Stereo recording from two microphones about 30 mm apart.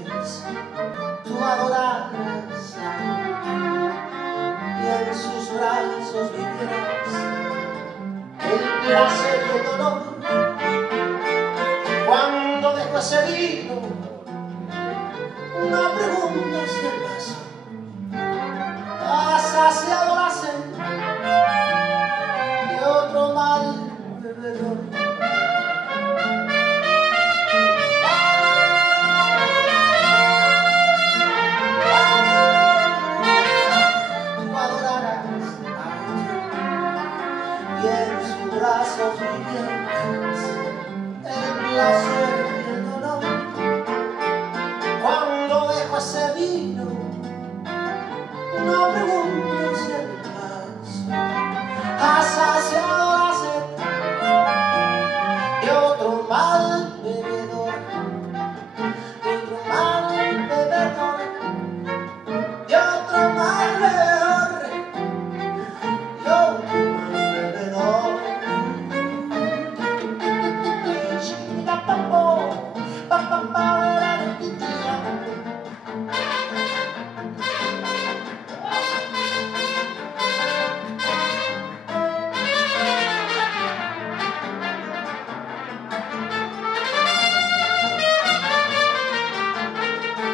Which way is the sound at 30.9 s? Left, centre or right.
Centre.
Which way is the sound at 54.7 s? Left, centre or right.
Right.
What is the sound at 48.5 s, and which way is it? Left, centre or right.
Music, centre.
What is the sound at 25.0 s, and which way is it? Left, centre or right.
Trumpet, centre.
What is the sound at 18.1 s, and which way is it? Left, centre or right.
Music, centre.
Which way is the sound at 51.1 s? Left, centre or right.
Centre.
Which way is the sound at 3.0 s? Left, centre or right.
Centre.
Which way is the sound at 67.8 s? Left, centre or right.
Centre.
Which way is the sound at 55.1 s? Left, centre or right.
Centre.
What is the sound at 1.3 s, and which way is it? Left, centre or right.
Music, centre.